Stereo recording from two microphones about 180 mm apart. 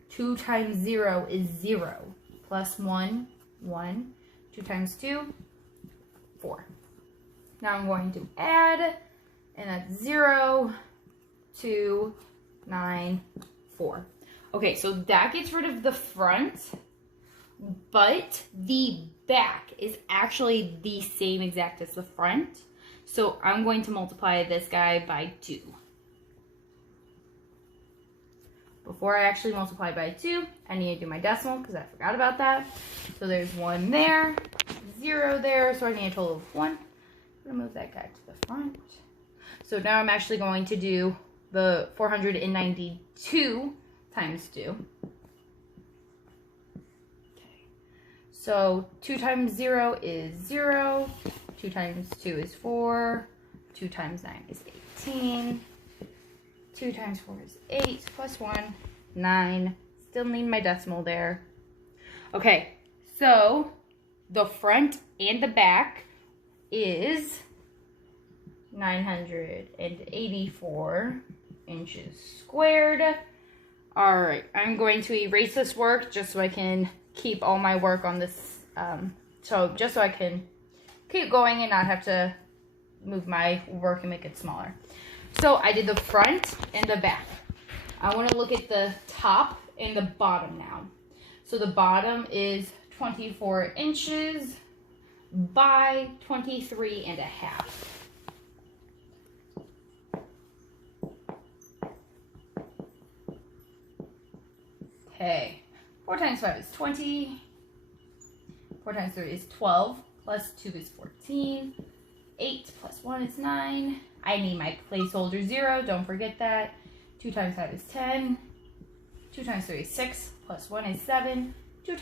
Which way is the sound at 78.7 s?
20° right (ahead or behind).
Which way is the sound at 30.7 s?
15° right (ahead or behind).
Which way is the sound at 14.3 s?
45° right (ahead or behind).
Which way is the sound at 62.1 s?
35° right (ahead or behind).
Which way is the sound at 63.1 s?
50° right (ahead or behind).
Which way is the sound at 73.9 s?
35° right (ahead or behind).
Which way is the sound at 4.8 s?
15° right (ahead or behind).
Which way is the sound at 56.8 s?
15° right (ahead or behind).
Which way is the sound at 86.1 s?
25° right (ahead or behind).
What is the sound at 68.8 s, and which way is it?
Speech, 25° right (ahead or behind).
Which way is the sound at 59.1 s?
20° right (ahead or behind).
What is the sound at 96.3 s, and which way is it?
A woman's voice, 40° right (ahead or behind).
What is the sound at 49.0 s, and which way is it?
A woman's voice, 20° right (ahead or behind).